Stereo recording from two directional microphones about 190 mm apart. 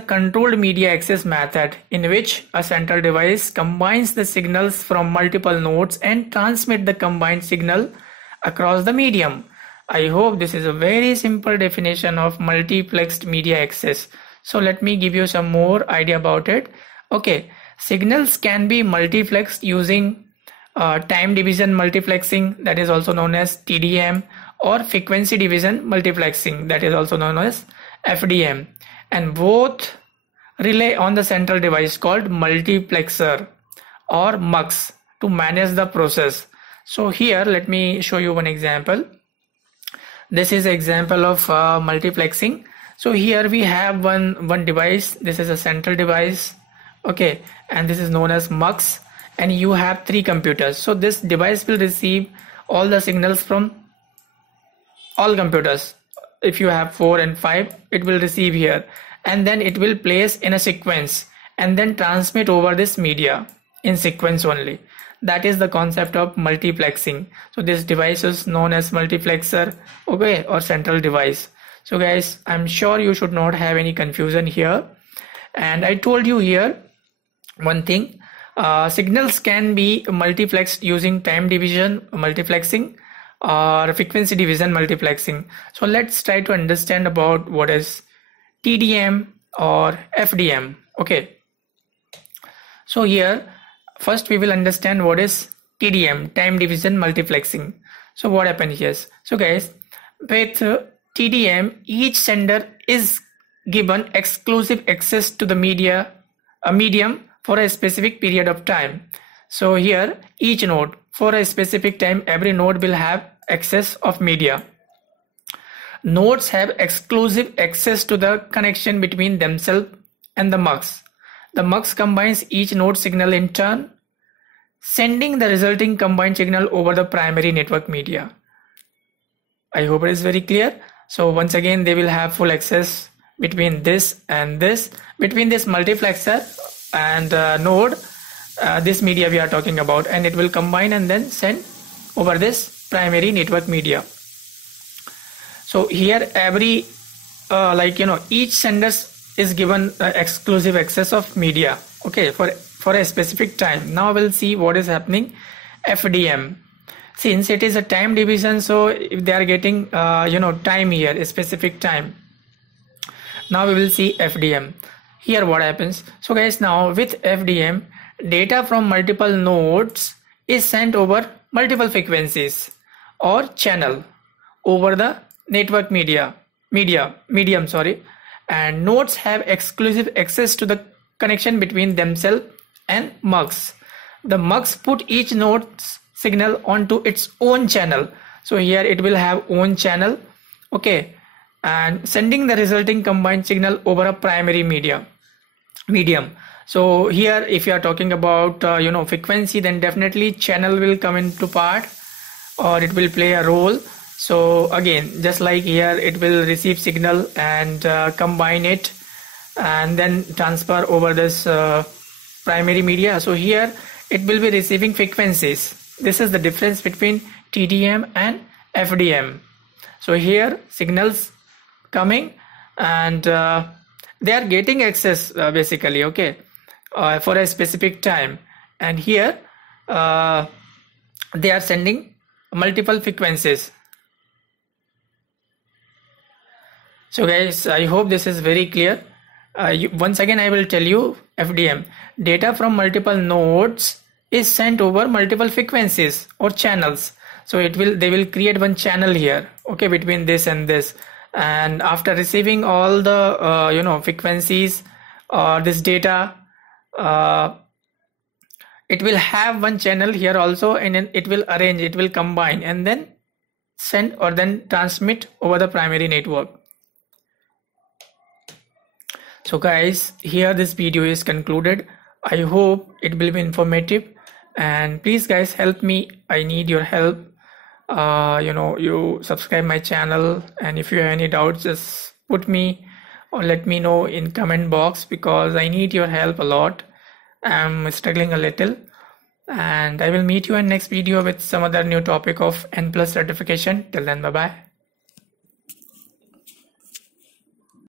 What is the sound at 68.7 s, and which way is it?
Speech, 20° right (ahead or behind).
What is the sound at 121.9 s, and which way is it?
Speech, 20° right (ahead or behind).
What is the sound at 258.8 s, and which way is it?
Speech, 20° right (ahead or behind).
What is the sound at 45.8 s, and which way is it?
Speech, 20° right (ahead or behind).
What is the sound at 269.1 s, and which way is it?
Speech, 20° right (ahead or behind).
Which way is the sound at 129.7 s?
20° right (ahead or behind).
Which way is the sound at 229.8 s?
20° right (ahead or behind).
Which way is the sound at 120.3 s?
25° right (ahead or behind).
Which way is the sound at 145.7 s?
20° right (ahead or behind).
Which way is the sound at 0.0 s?
25° right (ahead or behind).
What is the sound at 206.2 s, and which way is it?
Speech, 20° right (ahead or behind).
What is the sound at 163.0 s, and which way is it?
Speech, 20° right (ahead or behind).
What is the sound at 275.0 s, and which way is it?
Speech, 20° right (ahead or behind).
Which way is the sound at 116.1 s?
20° right (ahead or behind).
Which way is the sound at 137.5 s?
20° right (ahead or behind).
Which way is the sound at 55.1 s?
20° right (ahead or behind).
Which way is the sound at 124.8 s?
20° right (ahead or behind).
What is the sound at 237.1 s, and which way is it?
Speech, 20° right (ahead or behind).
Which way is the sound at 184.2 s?
20° right (ahead or behind).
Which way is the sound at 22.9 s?
20° right (ahead or behind).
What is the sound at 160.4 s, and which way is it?
Speech, 20° right (ahead or behind).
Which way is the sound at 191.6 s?
20° right (ahead or behind).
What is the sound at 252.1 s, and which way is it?
Speech, 20° right (ahead or behind).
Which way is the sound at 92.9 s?
20° right (ahead or behind).